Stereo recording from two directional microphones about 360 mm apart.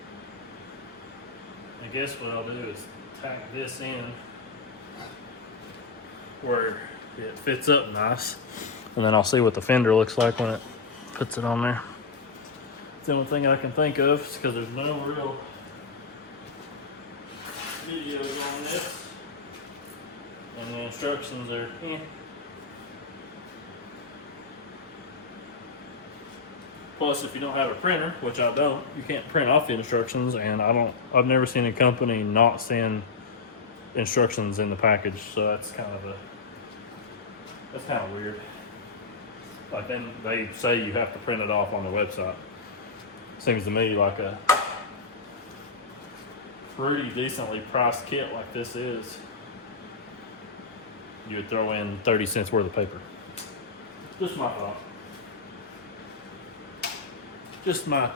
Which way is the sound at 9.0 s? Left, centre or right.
Centre.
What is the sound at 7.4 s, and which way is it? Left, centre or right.
Speech, left.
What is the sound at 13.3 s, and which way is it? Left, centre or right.
Speech, left.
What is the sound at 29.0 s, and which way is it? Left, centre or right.
Speech, left.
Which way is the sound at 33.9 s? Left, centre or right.
Left.